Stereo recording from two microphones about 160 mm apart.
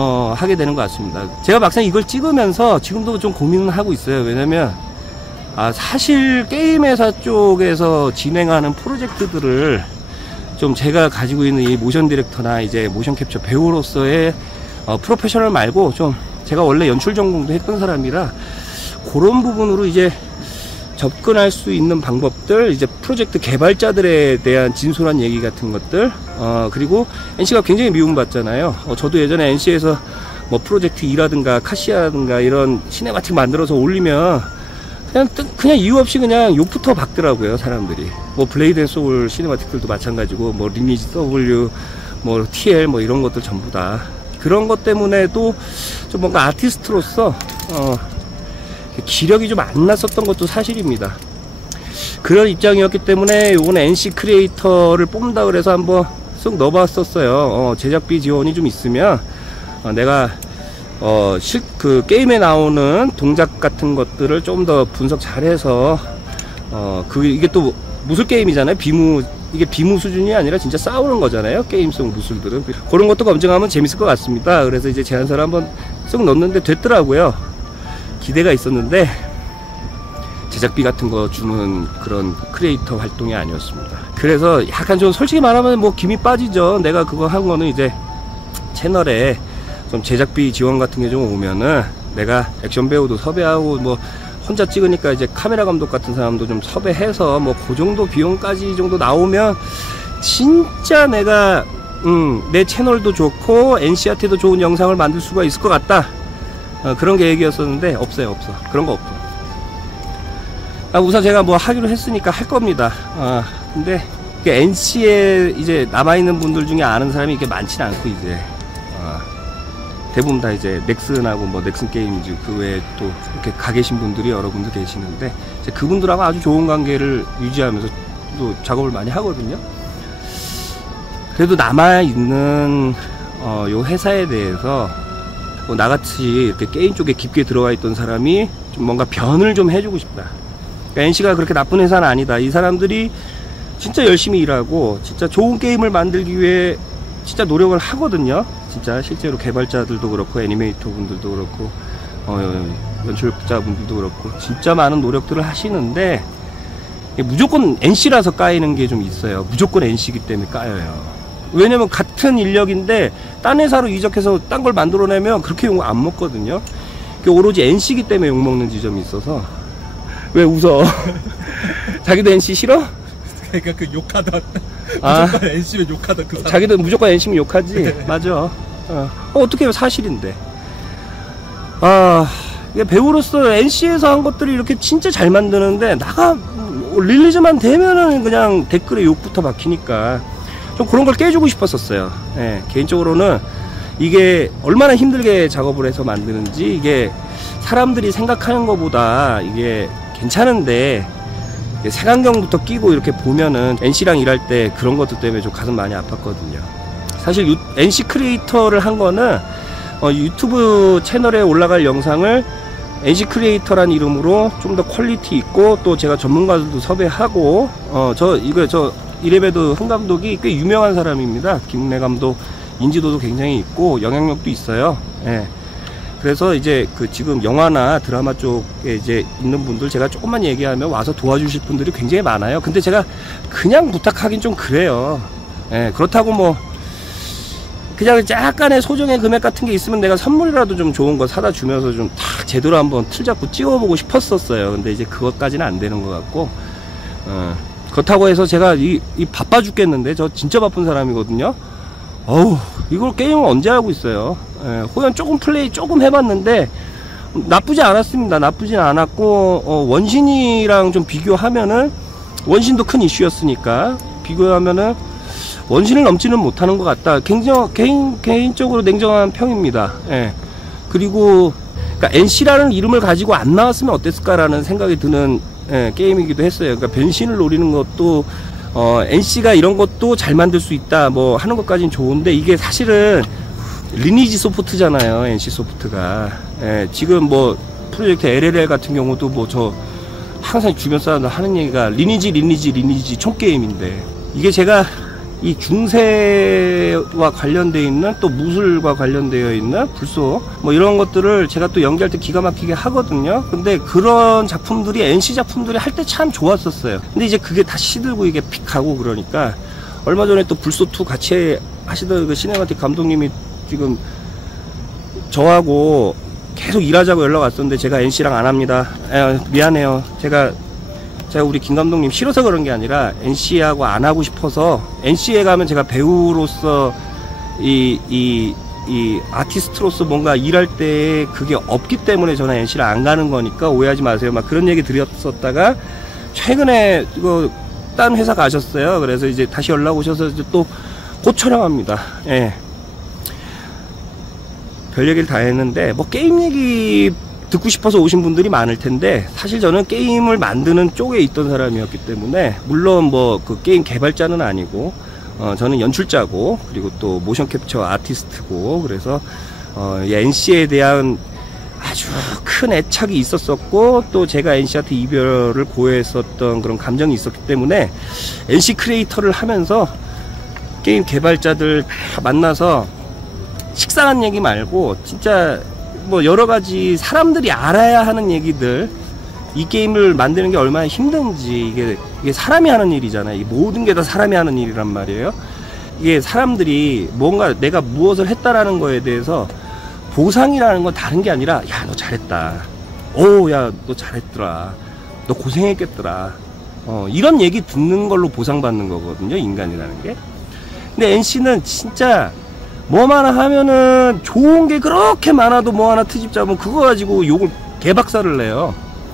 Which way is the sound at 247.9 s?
5° right (ahead or behind).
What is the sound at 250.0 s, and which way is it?
Speech, 5° right (ahead or behind).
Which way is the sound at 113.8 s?
Centre (ahead or behind).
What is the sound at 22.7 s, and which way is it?
Speech, centre (ahead or behind).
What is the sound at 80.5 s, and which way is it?
Speech, centre (ahead or behind).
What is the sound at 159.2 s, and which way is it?
Speech, 5° right (ahead or behind).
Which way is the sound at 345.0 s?
Centre (ahead or behind).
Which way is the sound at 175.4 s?
90° right.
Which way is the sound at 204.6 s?
5° right (ahead or behind).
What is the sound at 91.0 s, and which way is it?
Speech, centre (ahead or behind).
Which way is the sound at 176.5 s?
10° right (ahead or behind).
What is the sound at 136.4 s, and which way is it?
Speech, 5° right (ahead or behind).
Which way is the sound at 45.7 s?
Centre (ahead or behind).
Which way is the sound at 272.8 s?
5° right (ahead or behind).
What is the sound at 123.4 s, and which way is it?
Speech, centre (ahead or behind).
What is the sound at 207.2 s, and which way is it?
Speech, centre (ahead or behind).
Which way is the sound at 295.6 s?
5° right (ahead or behind).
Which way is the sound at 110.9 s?
Centre (ahead or behind).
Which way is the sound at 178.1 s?
5° left (ahead or behind).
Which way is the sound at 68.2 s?
Centre (ahead or behind).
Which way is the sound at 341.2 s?
5° right (ahead or behind).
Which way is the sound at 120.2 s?
5° right (ahead or behind).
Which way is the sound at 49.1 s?
Centre (ahead or behind).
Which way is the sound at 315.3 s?
Centre (ahead or behind).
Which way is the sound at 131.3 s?
Centre (ahead or behind).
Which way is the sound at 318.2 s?
5° right (ahead or behind).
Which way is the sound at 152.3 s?
5° right (ahead or behind).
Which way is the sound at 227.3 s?
Centre (ahead or behind).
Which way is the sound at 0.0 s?
Centre (ahead or behind).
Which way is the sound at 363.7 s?
5° right (ahead or behind).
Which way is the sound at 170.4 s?
15° right (ahead or behind).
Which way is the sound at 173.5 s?
90° right.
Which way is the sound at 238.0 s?
Centre (ahead or behind).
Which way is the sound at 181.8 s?
Centre (ahead or behind).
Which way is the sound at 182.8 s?
Centre (ahead or behind).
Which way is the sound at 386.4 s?
Centre (ahead or behind).